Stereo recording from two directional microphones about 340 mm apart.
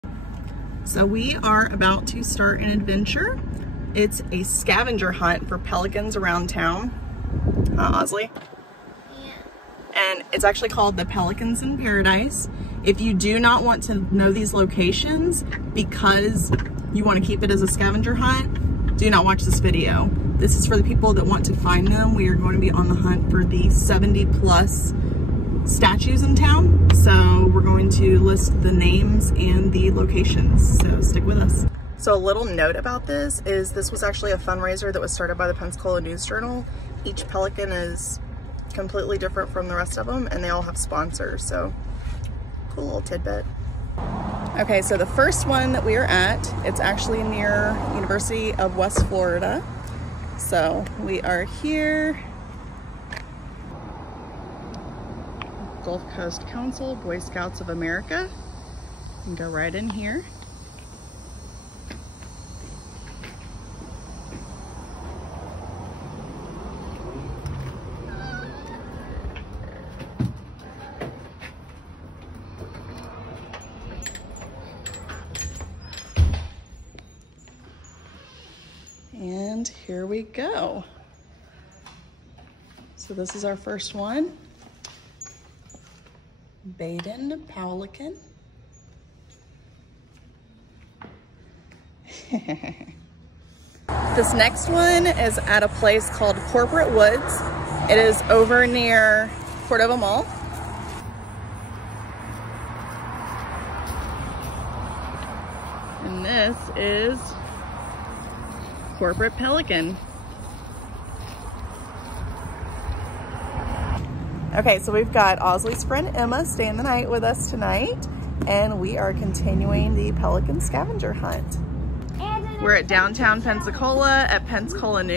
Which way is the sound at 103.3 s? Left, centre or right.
Centre.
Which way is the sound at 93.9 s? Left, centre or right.
Centre.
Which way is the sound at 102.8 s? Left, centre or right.
Right.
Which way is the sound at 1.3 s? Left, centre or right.
Right.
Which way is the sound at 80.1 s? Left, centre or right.
Centre.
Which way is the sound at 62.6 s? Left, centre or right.
Centre.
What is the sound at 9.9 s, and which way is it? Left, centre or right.
A woman's voice, centre.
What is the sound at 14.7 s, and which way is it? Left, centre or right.
A woman's voice, centre.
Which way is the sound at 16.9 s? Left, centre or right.
Centre.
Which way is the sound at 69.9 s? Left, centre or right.
Centre.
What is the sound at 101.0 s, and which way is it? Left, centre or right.
Vehicle, centre.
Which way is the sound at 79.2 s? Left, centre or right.
Centre.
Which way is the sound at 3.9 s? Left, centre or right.
Centre.